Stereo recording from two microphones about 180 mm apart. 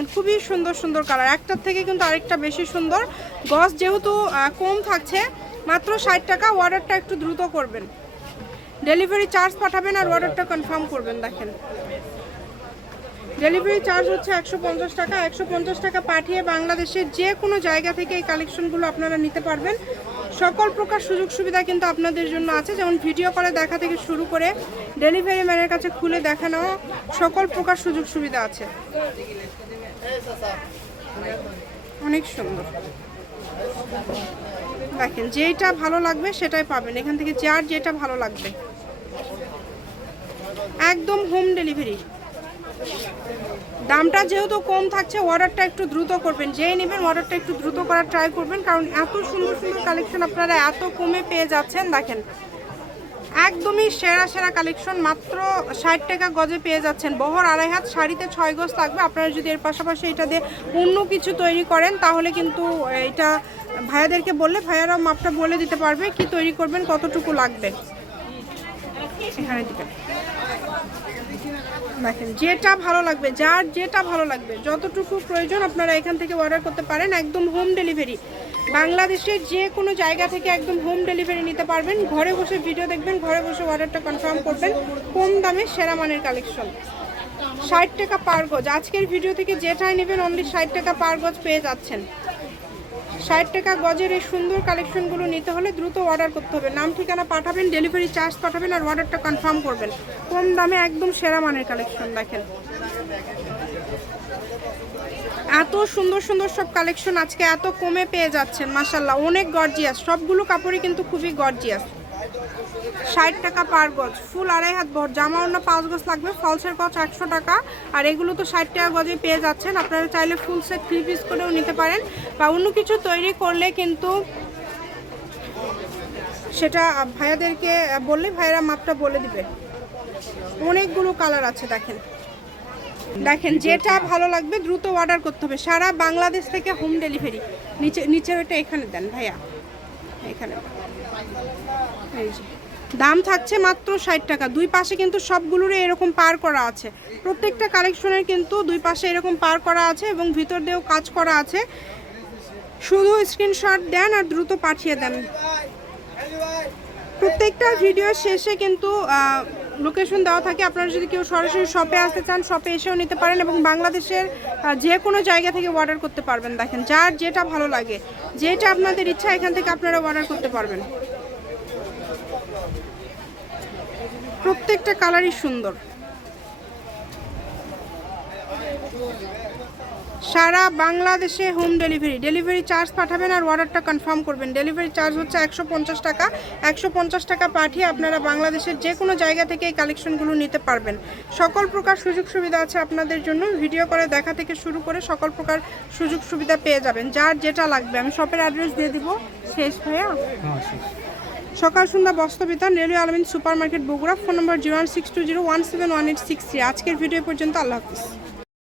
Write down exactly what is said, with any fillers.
খুবই সুন্দর সুন্দর কালার, একটার থেকে কিন্তু আরেকটা বেশি সুন্দর। গজ যেহেতু কম থাকছে, মাত্র ষাট টাকা। অর্ডারটা একটু দ্রুত করবেন, ডেলিভারি চার্জ পাঠাবেন আর অর্ডারটা কনফার্ম করবেন। দেখেন ডেলিভারি চার্জ হচ্ছে একশো পঞ্চাশ টাকা। একশো পঞ্চাশ টাকা পাঠিয়ে বাংলাদেশের যে কোনো জায়গা থেকে এই কালেকশনগুলো আপনারা নিতে পারবেন। সকল প্রকার সুযোগ সুবিধা কিন্তু আপনাদের জন্য আছে, যেমন ভিডিও কলে দেখা থেকে শুরু করে ডেলিভারি ম্যানের কাছে খুলে দেখানো সকল প্রকার সুযোগ সুবিধা আছে। অনেক সুন্দর, দেখেন যেটা ভালো লাগবে সেটাই পাবেন এখান থেকে, যার যেটা ভালো লাগবে একদম হোম ডেলিভারি। দামটা যেহেতু কম থাকছে, অর্ডারটা একটু দ্রুত করবেন, যেই নেবেন অর্ডারটা একটু দ্রুত করার ট্রাই করবেন, কারণ এত সুন্দর সুন্দর কালেকশন আপনারা এত কমে পেয়ে যাচ্ছেন। দেখেন একদমই সেরা সেরা কালেকশন, মাত্র ষাট টাকা গজে পেয়ে যাচ্ছেন। বহর আড়াই হাত, শাড়িতে ছয় গজ থাকবে। আপনারা যদি এর পাশাপাশি এটা দিয়ে অন্য কিছু তৈরি করেন তাহলে কিন্তু এটা ভাইয়াদেরকে বললে ভাইয়ারাও মাপটা বলে দিতে পারবে কি তৈরি করবেন, কতটুকু লাগবে এখানে দিবেন। দেখেন যেটা ভালো লাগবে, যার যেটা ভালো লাগবে, যতটুকু প্রয়োজন আপনারা এখান থেকে অর্ডার করতে পারেন। একদম হোম ডেলিভারি, বাংলাদেশের যে কোনো জায়গা থেকে একদম হোম ডেলিভারি নিতে পারবেন। ঘরে বসে ভিডিও দেখবেন, ঘরে বসে অর্ডারটা কনফার্ম করবেন। কম দামে সেরা মানের কালেকশন, ষাট টাকা পার গজ। আজকের ভিডিও থেকে যেটাই নেবেন অনলি ষাট টাকা পার গজ পেয়ে যাচ্ছেন। ষাট টাকা গজের এই সুন্দর কালেকশনগুলো নিতে হলে দ্রুত অর্ডার করতে হবে। নাম ঠিকানা পাঠাবেন, ডেলিভারি চার্জ পাঠাবেন আর অর্ডারটা কনফার্ম করবেন। কম দামে একদম সেরা মানের কালেকশন। দেখেন এত সুন্দর সুন্দর সব কালেকশন আজকে এত কমে পেয়ে যাচ্ছেন, মাশাআল্লাহ অনেক গর্জিয়াস। সবগুলো কাপড়ই কিন্তু খুবই গর্জিয়াস। ষাট টাকা পার গজ, ফুল আড়াই হাত বহর, জামা অন্য পাঁচ গজ লাগবে। ফলসের গজ একশো টাকা, আর এগুলো তো ষাট টাকা গজে পেয়ে যাচ্ছেন। আপনারা চাইলে ফুল সেট থ্রি পিস করেও নিতে পারেন, বা অন্য কিছু তৈরি করলে কিন্তু সেটা ভাইয়াদেরকে বললে ভাইয়ারা মাপটা বলে দিবে। অনেকগুলো কালার আছে। দেখেন দেখেন যেটা ভালো লাগবে দ্রুত অর্ডার করতে হবে। সারা বাংলাদেশ থেকে হোম ডেলিভারি। নিচে নিচে ওটা এখানে দেন ভাইয়া, এখানে এই যে দাম থাকছে মাত্র ষাট টাকা। দুই পাশে কিন্তু সবগুলোরই এরকম পার করা আছে, প্রত্যেকটা কালেকশনের কিন্তু দুই পাশে এরকম পার করা আছে এবং ভিতর দিয়েও কাজ করা আছে। শুধু স্ক্রিনশট দেন আর দ্রুত পাঠিয়ে দেন। প্রত্যেকটা ভিডিও শেষে কিন্তু লোকেশন দেওয়া থাকে, আপনারা যদি কেউ সরাসরি শপে আসতে চান শপে এসেও নিতে পারেন এবং বাংলাদেশের যে কোনো জায়গা থেকে অর্ডার করতে পারবেন। দেখেন যার যেটা ভালো লাগে, যেটা আপনাদের ইচ্ছা এখান থেকে আপনারা অর্ডার করতে পারবেন। প্রত্যেকটা কালারই সুন্দর। সারা বাংলাদেশে হোম ডেলিভারি, ডেলিভারি চার্জ পাঠাবেন আর অর্ডারটা কনফার্ম করবেন। ডেলিভারি চার্জ হচ্ছে একশো পঞ্চাশ টাকা। একশো পঞ্চাশ টাকা পাঠিয়ে আপনারা বাংলাদেশের যে কোনো জায়গা থেকে এই কালেকশনগুলো নিতে পারবেন। সকল প্রকার সুযোগ সুবিধা আছে আপনাদের জন্য। ভিডিও করে দেখা থেকে শুরু করে সকল প্রকার সুযোগ সুবিধা পেয়ে যাবেন, যার যেটা লাগবে। আমি শপের অ্যাড্রেস দিয়ে দিব। শেষ ভাইয়া? সকাল সন্ধ্যা বস্ত্র বিতান, রেলওয়ে আলমিন super market, Bogura. Phone number zero one six two zero one seven one eight six three. আজকের ভিডিও পর্যন্ত, আল্লাহ হাফিজ।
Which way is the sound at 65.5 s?
5° right (ahead or behind).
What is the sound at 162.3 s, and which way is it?
A man's voice, 10° left (ahead or behind).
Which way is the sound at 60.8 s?
5° right (ahead or behind).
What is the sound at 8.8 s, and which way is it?
Speech, centre (ahead or behind).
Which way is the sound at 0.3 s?
5° left (ahead or behind).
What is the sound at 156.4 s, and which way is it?
Vehicle, 40° left (ahead or behind).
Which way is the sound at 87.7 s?
5° right (ahead or behind).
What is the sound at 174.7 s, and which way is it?
A man's voice, centre (ahead or behind).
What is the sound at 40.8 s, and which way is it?
A woman's voice, centre (ahead or behind).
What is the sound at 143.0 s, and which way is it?
Speech, centre (ahead or behind).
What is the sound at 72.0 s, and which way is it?
Speech, 5° right (ahead or behind).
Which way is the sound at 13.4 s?
5° right (ahead or behind).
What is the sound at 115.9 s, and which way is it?
Speech, 10° right (ahead or behind).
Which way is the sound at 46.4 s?
5° right (ahead or behind).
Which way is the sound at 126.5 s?
10° right (ahead or behind).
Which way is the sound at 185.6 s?
Centre (ahead or behind).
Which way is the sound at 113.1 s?
15° right (ahead or behind).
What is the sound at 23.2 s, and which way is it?
A woman's voice, centre (ahead or behind).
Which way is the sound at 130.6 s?
20° right (ahead or behind).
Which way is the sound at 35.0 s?
Centre (ahead or behind).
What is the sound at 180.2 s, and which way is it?
A man's voice, centre (ahead or behind).